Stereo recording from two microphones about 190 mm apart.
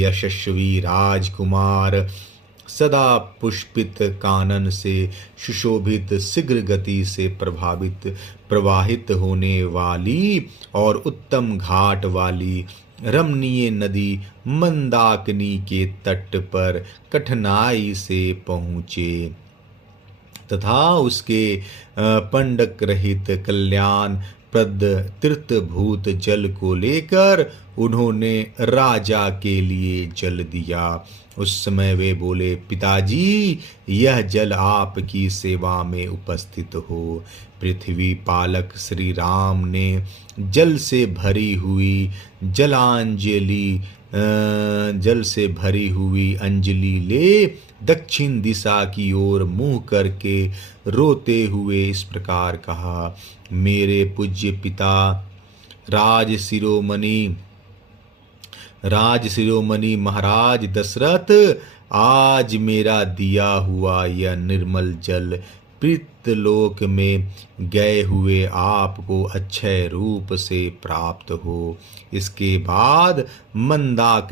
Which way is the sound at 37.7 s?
35° right (ahead or behind).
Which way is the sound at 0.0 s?
40° right (ahead or behind).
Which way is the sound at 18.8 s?
35° right (ahead or behind).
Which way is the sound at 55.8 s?
35° right (ahead or behind).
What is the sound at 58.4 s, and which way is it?
Speech, 40° right (ahead or behind).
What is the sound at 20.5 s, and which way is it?
Speech, 35° right (ahead or behind).